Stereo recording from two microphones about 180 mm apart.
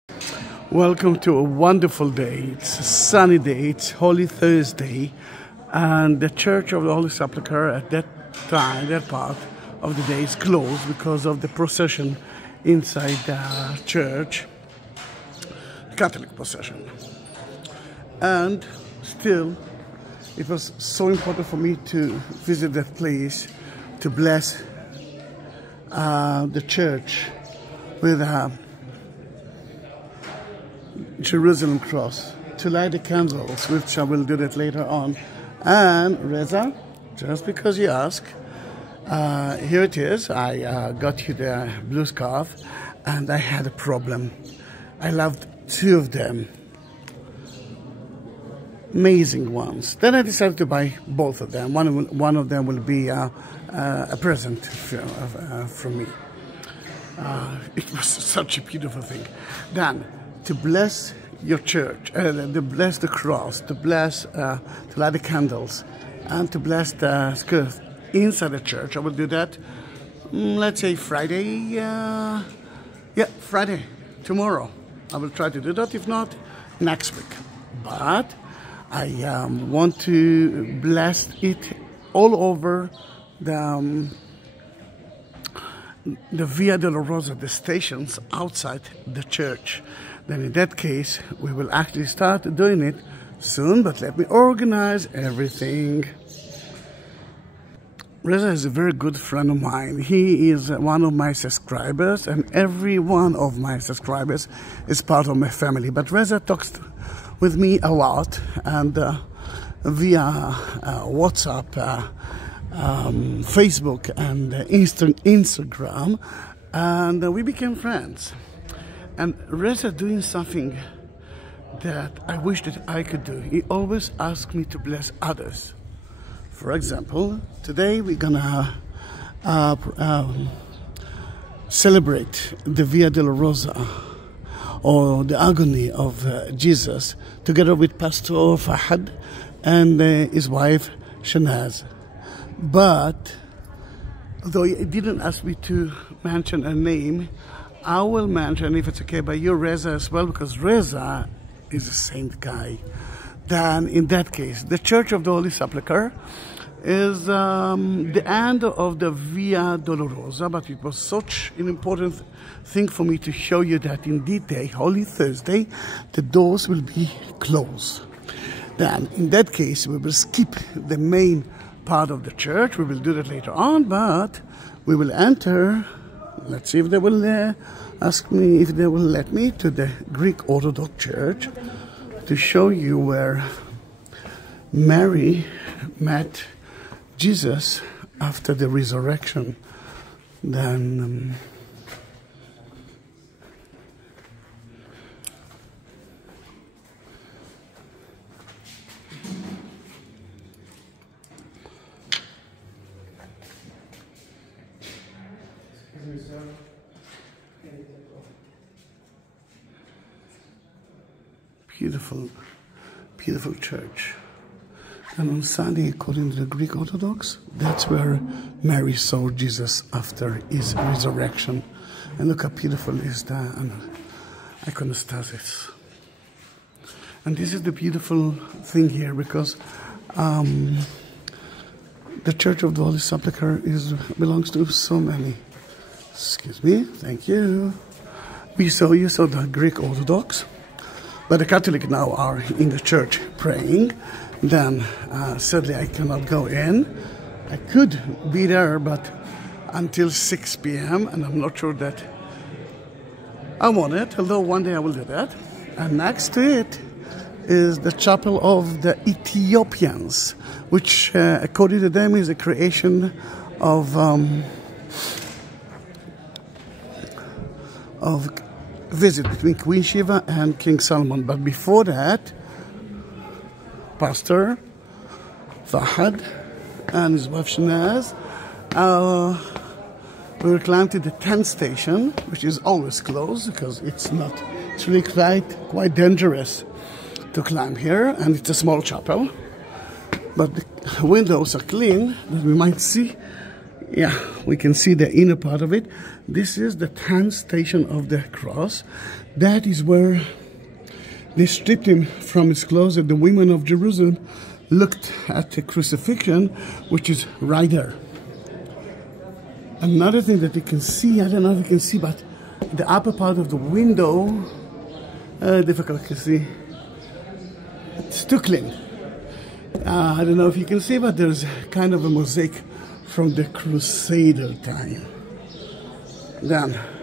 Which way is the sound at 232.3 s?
25° right (ahead or behind).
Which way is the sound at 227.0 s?
5° right (ahead or behind).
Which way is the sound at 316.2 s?
10° right (ahead or behind).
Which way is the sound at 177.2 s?
15° right (ahead or behind).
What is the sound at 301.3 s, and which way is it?
Speech, 35° right (ahead or behind).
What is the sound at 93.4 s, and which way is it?
Speech, 15° right (ahead or behind).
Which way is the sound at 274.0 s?
10° right (ahead or behind).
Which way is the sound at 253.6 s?
Centre (ahead or behind).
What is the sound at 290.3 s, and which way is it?
Speech, 25° right (ahead or behind).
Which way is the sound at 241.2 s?
15° right (ahead or behind).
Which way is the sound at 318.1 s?
25° right (ahead or behind).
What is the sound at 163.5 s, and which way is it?
Speech, 10° right (ahead or behind).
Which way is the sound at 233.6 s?
20° right (ahead or behind).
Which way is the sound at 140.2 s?
25° right (ahead or behind).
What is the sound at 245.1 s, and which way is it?
Speech, 15° right (ahead or behind).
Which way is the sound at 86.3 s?
10° right (ahead or behind).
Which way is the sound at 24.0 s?
15° right (ahead or behind).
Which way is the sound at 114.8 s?
45° right (ahead or behind).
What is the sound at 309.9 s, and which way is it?
Speech, 25° right (ahead or behind).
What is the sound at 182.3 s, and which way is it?
Speech, 10° right (ahead or behind).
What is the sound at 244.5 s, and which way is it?
Speech, 30° right (ahead or behind).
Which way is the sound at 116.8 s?
10° right (ahead or behind).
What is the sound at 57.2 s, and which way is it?
A man's voice, 10° right (ahead or behind).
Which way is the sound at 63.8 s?
5° right (ahead or behind).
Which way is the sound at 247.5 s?
30° right (ahead or behind).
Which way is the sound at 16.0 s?
Centre (ahead or behind).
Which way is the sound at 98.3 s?
5° right (ahead or behind).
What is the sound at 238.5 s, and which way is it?
Speech, 15° right (ahead or behind).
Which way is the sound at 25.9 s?
15° right (ahead or behind).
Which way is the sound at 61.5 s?
5° right (ahead or behind).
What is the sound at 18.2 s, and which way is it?
A man's voice, centre (ahead or behind).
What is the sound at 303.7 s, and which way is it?
Speech, 35° right (ahead or behind).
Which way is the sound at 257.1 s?
20° right (ahead or behind).